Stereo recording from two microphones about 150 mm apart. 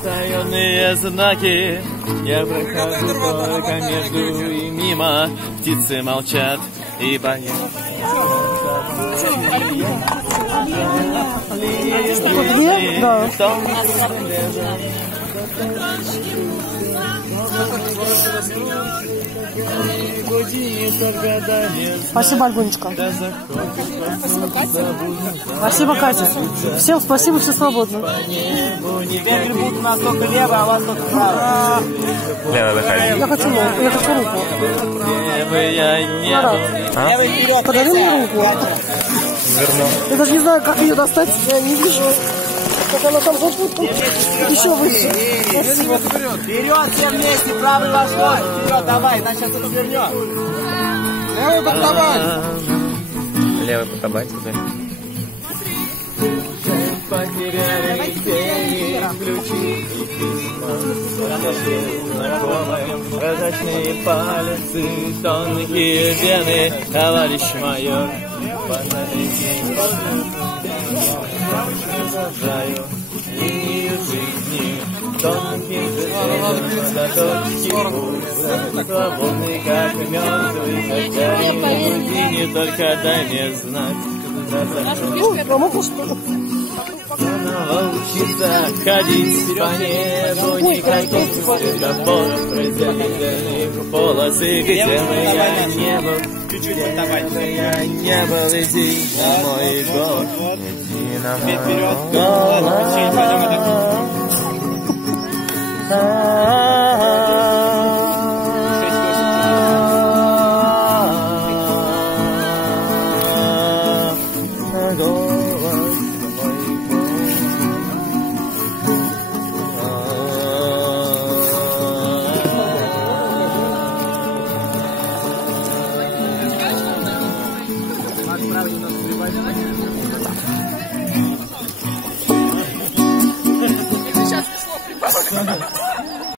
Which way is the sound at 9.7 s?
25° left (ahead or behind).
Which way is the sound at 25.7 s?
Centre (ahead or behind).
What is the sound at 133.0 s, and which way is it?
Music, 25° left (ahead or behind).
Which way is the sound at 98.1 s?
20° left (ahead or behind).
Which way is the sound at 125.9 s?
90° left.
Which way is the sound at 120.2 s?
25° left (ahead or behind).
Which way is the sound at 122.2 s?
60° left (ahead or behind).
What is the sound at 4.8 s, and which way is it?
Speech, 10° right (ahead or behind).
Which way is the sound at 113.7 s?
20° left (ahead or behind).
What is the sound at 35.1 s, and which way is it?
Music, centre (ahead or behind).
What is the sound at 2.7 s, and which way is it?
Music, 20° right (ahead or behind).